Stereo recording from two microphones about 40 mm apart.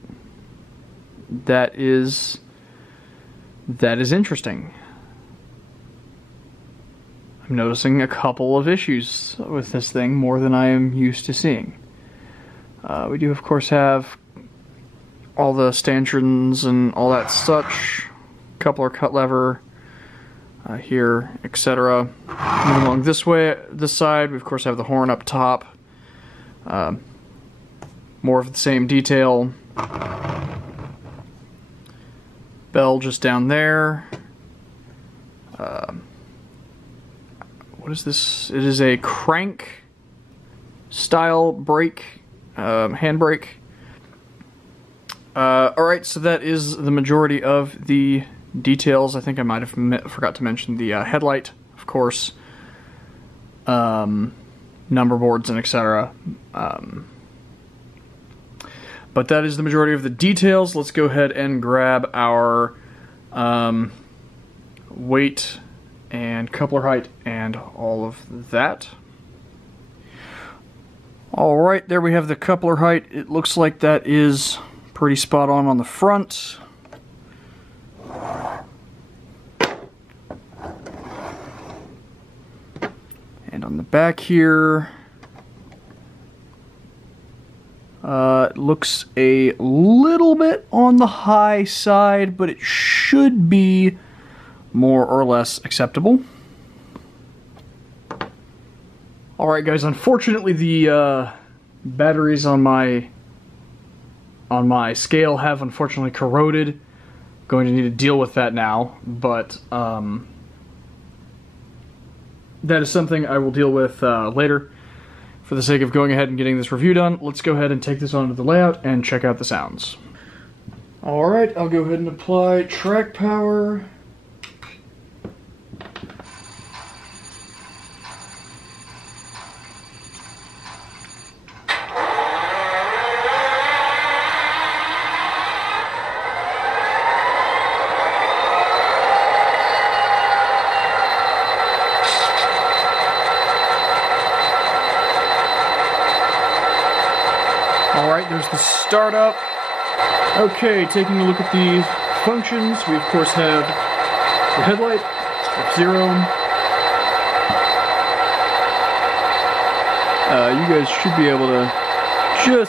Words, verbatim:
that is that is interesting. I'm noticing a couple of issues with this thing, more than I am used to seeing. Uh, we do, of course, have all the stanchions and all that such, coupler, cut lever uh, here, et cetera. Moving along this way, this side, we of course have the horn up top. Uh, more of the same detail. Bell just down there. Uh, what is this? It is a crank style brake, um, handbrake. Uh, Alright, so that is the majority of the details. I think I might have forgot to mention the uh, headlight, of course, um, number boards and et cetera. Um, but that is the majority of the details. Let's go ahead and grab our um, weight and coupler height and all of that. Alright, there we have the coupler height. It looks like that is pretty spot on on the front. And on the back here, uh, it looks a little bit on the high side, but it should be more or less acceptable. Alright guys, unfortunately the uh, batteries on my on my scale have unfortunately corroded. Going to need to deal with that now, but um, that is something I will deal with uh, later. For the sake of going ahead and getting this review done, let's go ahead and take this onto the layout and check out the sounds. Alright, I'll go ahead and apply track power. Alright, there's the startup. Okay, taking a look at the functions, we of course have the headlight, F-Zero. Uh, you guys should be able to just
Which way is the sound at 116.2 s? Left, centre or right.
Centre.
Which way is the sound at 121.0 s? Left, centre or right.
Right.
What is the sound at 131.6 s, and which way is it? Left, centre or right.
Vehicle, centre.